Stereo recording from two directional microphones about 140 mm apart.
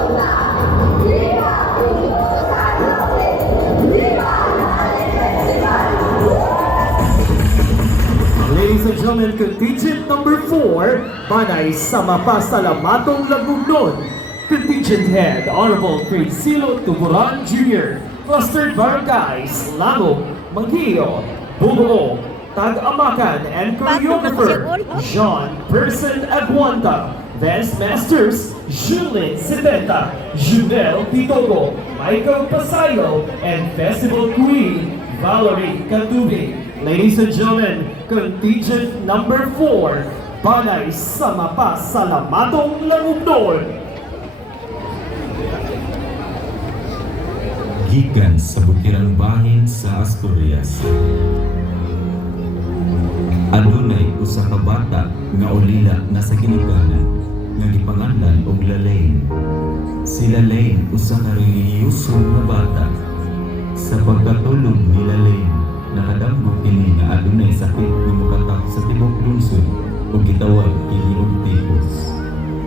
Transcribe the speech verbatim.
Ladies and gentlemen, contingent number four, Manay sa Mapasalamatong Lagugnon, Contingent Head, Honorable Priscilo Tuburan Junior, Clustered Barangays, Langong, Mangio, Bugolo, Tag-Amakan, and Choreographer, John Person Aguanta, Dance Masters, Julin Cepeta, Junel Pitogo, Michael Pasayo, and Festival Queen, Valerie Cantubi. Ladies and gentlemen, contingent number four, Panay sa Mapasalamatong Lagugnon. Gikan sa butirang bahin sa Asturias. Adunay usa ka bata nga ulila na sa ginuganan nga gipanganlan og Lalain. Si Lalain usa ka relihiyoso nga bata. Sa pagkatulog ni Lalain, nakadamgo kini nga adunay sakit nga mokatak sa tibok lungsod ug gitawag kini og tipos.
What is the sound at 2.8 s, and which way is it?
Music, 25° left (ahead or behind).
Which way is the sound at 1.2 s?
30° left (ahead or behind).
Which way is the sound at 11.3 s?
25° left (ahead or behind).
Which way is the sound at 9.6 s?
20° left (ahead or behind).